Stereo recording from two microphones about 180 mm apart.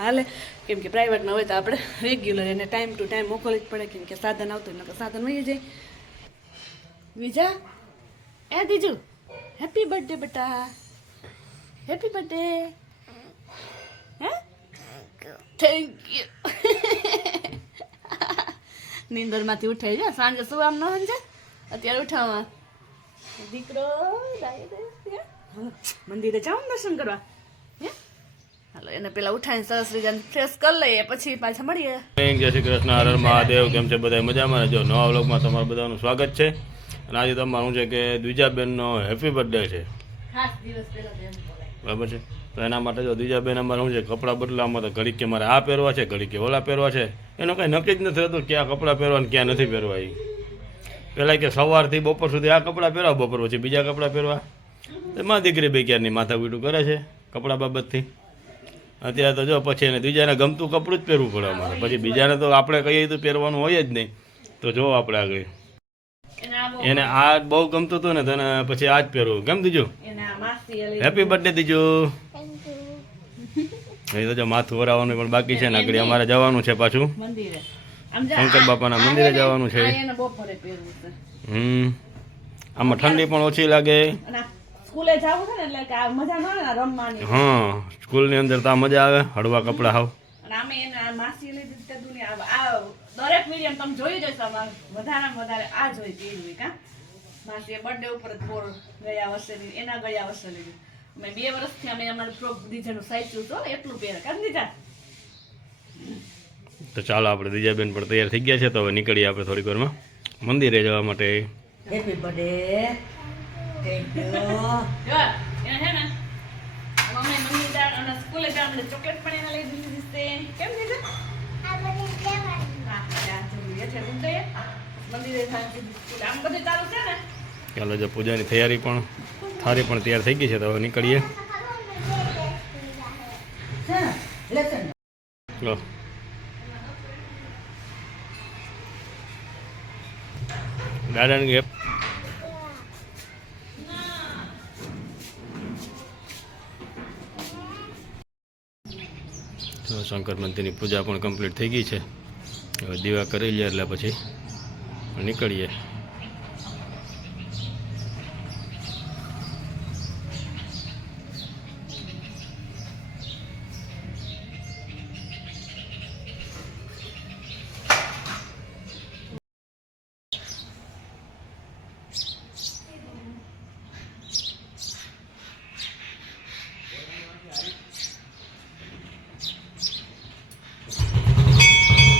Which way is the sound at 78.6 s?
5° left (ahead or behind).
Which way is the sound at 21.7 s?
20° right (ahead or behind).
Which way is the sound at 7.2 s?
30° right (ahead or behind).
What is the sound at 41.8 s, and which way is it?
Speech, centre (ahead or behind).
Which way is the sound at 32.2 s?
5° left (ahead or behind).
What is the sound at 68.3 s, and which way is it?
A man's voice, centre (ahead or behind).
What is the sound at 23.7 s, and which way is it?
A woman's voice, 40° right (ahead or behind).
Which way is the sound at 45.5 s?
Centre (ahead or behind).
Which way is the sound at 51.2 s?
Centre (ahead or behind).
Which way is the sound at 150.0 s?
Centre (ahead or behind).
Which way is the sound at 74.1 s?
Centre (ahead or behind).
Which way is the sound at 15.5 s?
25° right (ahead or behind).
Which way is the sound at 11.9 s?
20° right (ahead or behind).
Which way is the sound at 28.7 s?
15° right (ahead or behind).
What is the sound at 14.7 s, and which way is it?
Cough, 15° left (ahead or behind).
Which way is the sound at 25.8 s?
15° right (ahead or behind).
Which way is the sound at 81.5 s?
5° left (ahead or behind).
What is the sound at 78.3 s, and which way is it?
Speech, 20° left (ahead or behind).